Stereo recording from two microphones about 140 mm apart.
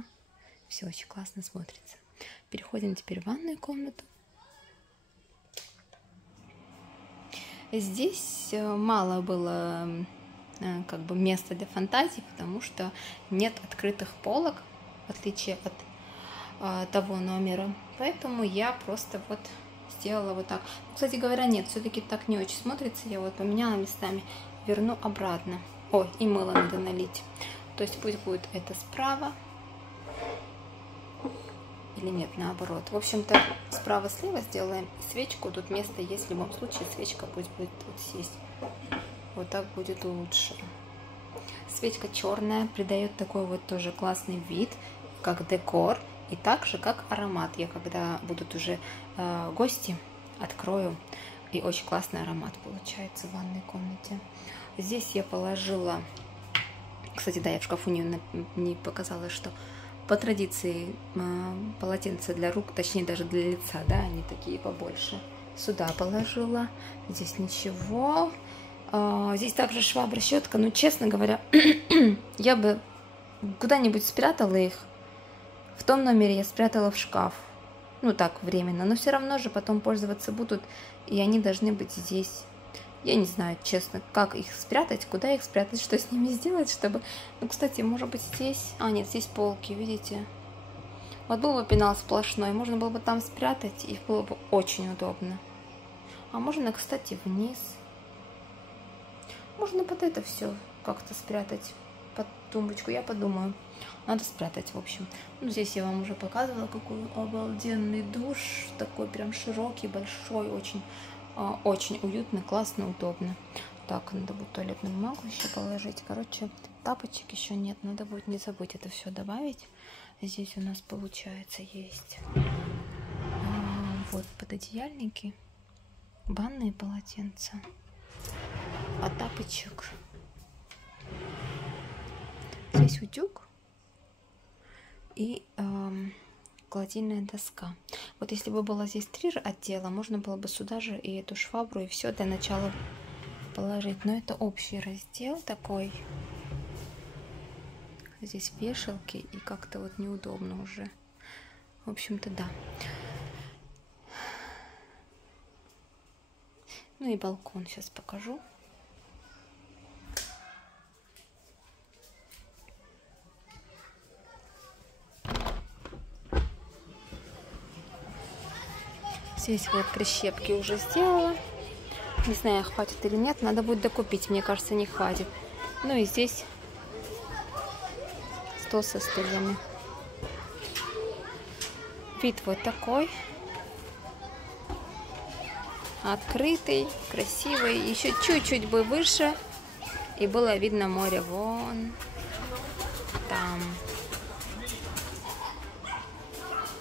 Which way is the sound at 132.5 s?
5° left (ahead or behind).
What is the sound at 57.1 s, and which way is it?
Speech, 5° left (ahead or behind).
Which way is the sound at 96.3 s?
Centre (ahead or behind).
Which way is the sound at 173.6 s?
Centre (ahead or behind).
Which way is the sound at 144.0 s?
20° left (ahead or behind).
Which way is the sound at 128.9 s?
5° left (ahead or behind).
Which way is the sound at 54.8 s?
10° left (ahead or behind).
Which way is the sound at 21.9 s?
5° left (ahead or behind).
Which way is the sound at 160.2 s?
25° left (ahead or behind).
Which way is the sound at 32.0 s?
15° left (ahead or behind).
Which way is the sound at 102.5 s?
20° left (ahead or behind).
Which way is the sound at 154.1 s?
5° left (ahead or behind).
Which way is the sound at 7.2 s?
Centre (ahead or behind).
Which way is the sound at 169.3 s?
Centre (ahead or behind).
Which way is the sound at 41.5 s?
10° left (ahead or behind).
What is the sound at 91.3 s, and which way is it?
A woman's voice, 5° left (ahead or behind).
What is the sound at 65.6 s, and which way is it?
Speech, 20° left (ahead or behind).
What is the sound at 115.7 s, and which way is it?
A woman's voice, 20° left (ahead or behind).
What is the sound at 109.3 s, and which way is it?
Speech, 5° right (ahead or behind).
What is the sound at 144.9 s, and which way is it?
A woman's voice, 5° left (ahead or behind).